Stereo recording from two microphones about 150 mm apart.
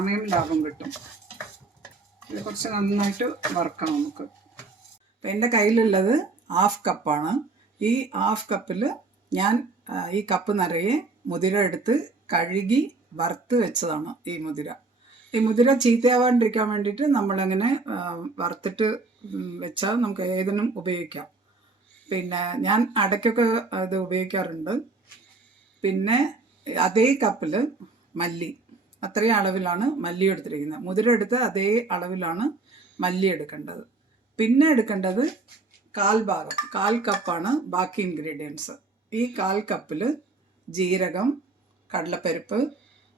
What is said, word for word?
സമയം ലാഭം കിട്ടും. ഇത് കുറച്ച് നന്നായിട്ട് വറുക്കാം നമുക്ക്. അപ്പം എൻ്റെ കയ്യിലുള്ളത് ഹാഫ് കപ്പാണ്. ഈ ഹാഫ് കപ്പിൽ ഞാൻ ഈ കപ്പ് നിറയെ മുതിര എടുത്ത് കഴുകി വറുത്ത് വെച്ചതാണ് ഈ മുതിര. ഈ മുതിര ചീത്തയാവാണ്ടിരിക്കാൻ വേണ്ടിയിട്ട് നമ്മളങ്ങനെ വറുത്തിട്ട് വെച്ചാൽ നമുക്ക് ഏതിനും ഉപയോഗിക്കാം. പിന്നെ ഞാൻ അടയ്ക്കൊക്കെ ഇത് ഉപയോഗിക്കാറുണ്ട്. പിന്നെ അതേ കപ്പിൽ മല്ലി, അത്രയും അളവിലാണ് മല്ലി എടുത്തിരിക്കുന്നത്. മുതിര എടുത്ത് അതേ അളവിലാണ് മല്ലി എടുക്കേണ്ടത്. പിന്നെ എടുക്കേണ്ടത് കാൽ ഭാഗം കാൽ കപ്പാണ് ബാക്കി ഇൻഗ്രീഡിയൻസ്. ഈ കാൽ കപ്പിൽ ജീരകം, കടലപ്പരിപ്പ്,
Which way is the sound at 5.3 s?
25° right (ahead or behind).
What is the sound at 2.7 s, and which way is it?
Speech, 50° right (ahead or behind).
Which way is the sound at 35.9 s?
55° right (ahead or behind).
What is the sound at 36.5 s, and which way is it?
Speech, 35° right (ahead or behind).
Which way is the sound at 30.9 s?
30° right (ahead or behind).